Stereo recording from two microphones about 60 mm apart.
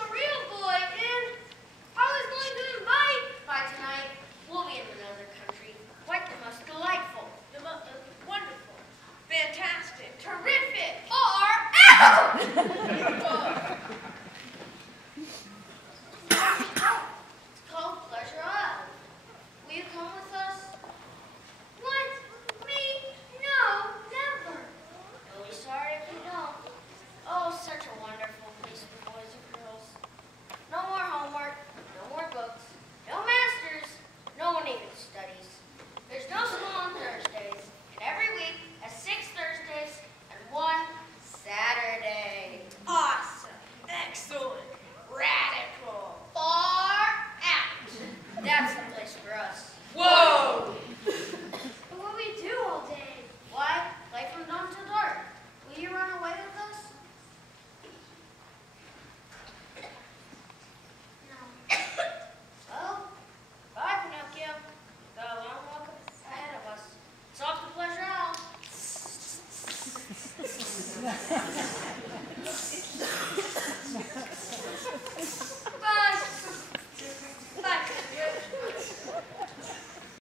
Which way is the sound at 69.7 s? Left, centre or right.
Centre.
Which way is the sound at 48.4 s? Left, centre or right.
Centre.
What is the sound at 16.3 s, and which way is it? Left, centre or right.
Cough, right.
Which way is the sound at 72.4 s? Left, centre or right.
Centre.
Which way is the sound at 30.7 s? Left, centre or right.
Centre.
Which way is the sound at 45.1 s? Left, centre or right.
Centre.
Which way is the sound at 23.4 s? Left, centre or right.
Centre.